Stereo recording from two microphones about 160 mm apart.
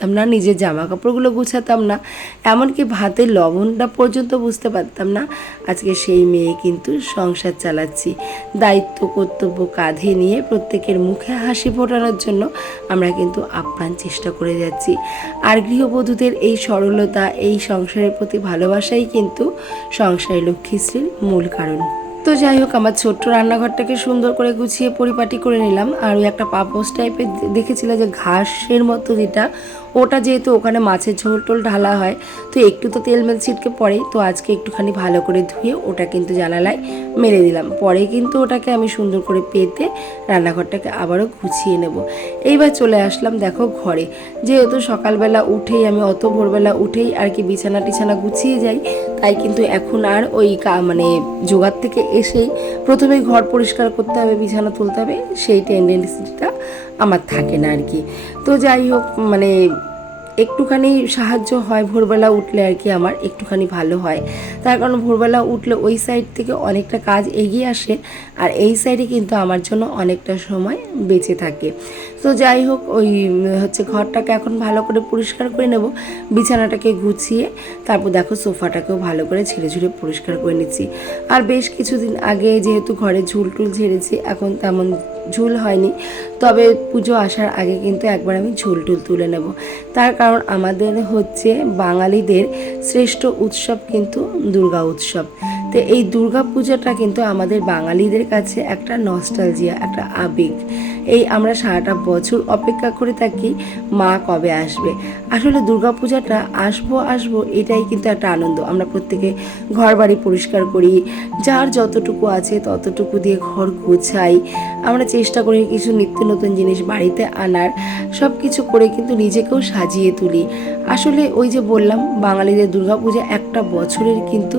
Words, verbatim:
না, নিজের জামা কাপড়গুলো গুছাতাম না, এমনকি ভাতের লবণটা পর্যন্ত বুঝতে পারতাম না। আজকে সেই মেয়ে কিন্তু সংসার চালাচ্ছি, দায়িত্ব কর্তব্য কাঁধে নিয়ে প্রত্যেকের মুখে হাসি ফোটানোর জন্য আমরা কিন্তু আপ্রাণ চেষ্টা করে যাচ্ছি। আর গৃহবধূদের এই সরলতা, এই সংসারের প্রতি ভালোবাসাই কিন্তু সংসারে লক্ষ্মীশ্রীর মূল কারণ। তো যাই হোক, আমার ছোট্ট রান্নাঘরটাকে সুন্দর করে গুছিয়ে পরিপাটি করে নিলাম। আর ওই একটা পাপোস টাইপের দেখেছিল যে ঘাসের মতো যেটা, ওটা যেহেতু ওখানে মাছের ঝোল টোল ঢালা হয়, তো একটু তো তেল মেল ছিটকে পড়ে, তো আজকে একটুখানি ভালো করে ধুয়ে ওটা কিন্তু জানালায় মেলে দিলাম। পরে কিন্তু ওটাকে আমি সুন্দর করে পেতে রান্নাঘরটাকে আবারও গুছিয়ে নেব। এইবার চলে আসলাম দেখো ঘরে, যেহেতু সকালবেলা উঠেই আমি অত ভোরবেলা উঠেই আর কি বিছানা টিছানা গুছিয়ে যাই, তাই কিন্তু এখন আর ওই মানে জোগাড় থেকে এসেই প্রথমেই ঘর পরিষ্কার করতে হবে, বিছানা তুলতে হবে, সেই টেন্ডেন্সিটা আমার থাকে না আর কি। তো যাই হোক, মানে একটুখানি সাহায্য হয় ভোরবেলা উঠলে আর কি, আমার একটুখানি ভালো হয়। তার কারণ ভোরবেলা উঠলে ওই সাইড থেকে অনেকটা কাজ এগিয়ে আসে, আর এই সাইডে কিন্তু আমার জন্য অনেকটা সময় বেঁচে থাকে। তো যাই হোক, ওই হচ্ছে ঘরটাকে এখন ভালো করে পরিষ্কার করে নেব, বিছানাটাকে গুছিয়ে তারপর দেখো সোফাটাকেও ভালো করে ঝেড়ে ঝুড়ে পরিষ্কার করে নিচ্ছি। আর বেশ কিছুদিন আগে যেহেতু ঘরে ঝুল টুল ঝেড়েছি, এখন তেমন ঝুল হয়নি, তবে পুজো আসার আগে কিন্তু একবার আমি ঝুল টুল তুলে নেব। তার কারণ আমাদের হচ্ছে বাঙালিদের শ্রেষ্ঠ উৎসব কিন্তু দুর্গা উৎসব। তো এই দুর্গা পূজাটা কিন্তু আমাদের বাঙালিদের কাছে একটা নস্টালজিয়া, একটা আবেগ। এই আমরা সারাটা বছর অপেক্ষা করে থাকি মা কবে আসবে। আসলে দুর্গা পূজাটা আসবো আসবো এটাই কিন্তু একটা আনন্দ। আমরা প্রত্যেকে ঘর বাড়ি পরিষ্কার করি, যার যতটুকু আছে ততটুকু দিয়ে ঘর গোছাই, আমরা চেষ্টা করি কিছু নিত্য নতুন জিনিস বাড়িতে আনার, সব কিছু করে কিন্তু নিজেকেও সাজিয়ে তুলি। আসলে ওই যে বললাম, বাঙালিদের দুর্গা পূজা একটা বছরের কিন্তু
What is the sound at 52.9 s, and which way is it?
Speech, 15° right (ahead or behind).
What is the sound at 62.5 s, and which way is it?
Speech, 15° right (ahead or behind).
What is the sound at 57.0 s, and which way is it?
Speech, 20° right (ahead or behind).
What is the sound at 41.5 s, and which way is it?
Speech, 10° right (ahead or behind).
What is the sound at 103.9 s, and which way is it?
Speech, 10° right (ahead or behind).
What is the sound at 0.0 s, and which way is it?
Speech, 5° right (ahead or behind).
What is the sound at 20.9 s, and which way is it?
Speech, 15° right (ahead or behind).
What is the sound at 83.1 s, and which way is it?
Speech, 15° right (ahead or behind).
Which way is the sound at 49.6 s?
5° right (ahead or behind).